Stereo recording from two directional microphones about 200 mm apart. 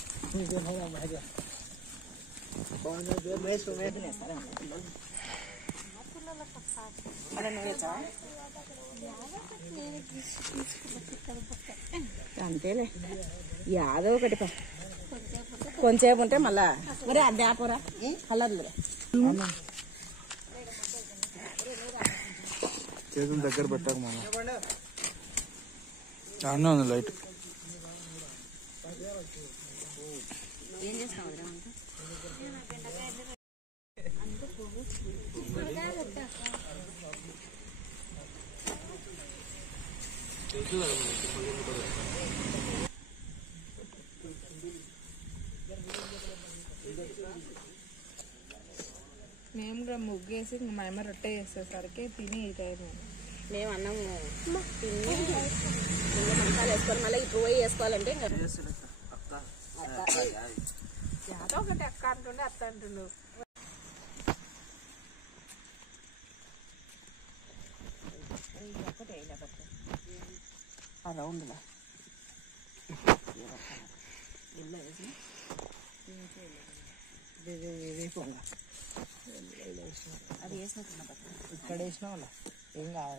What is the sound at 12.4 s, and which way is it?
Speech, 55° right (ahead or behind).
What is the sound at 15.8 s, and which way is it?
Speech, 45° right (ahead or behind).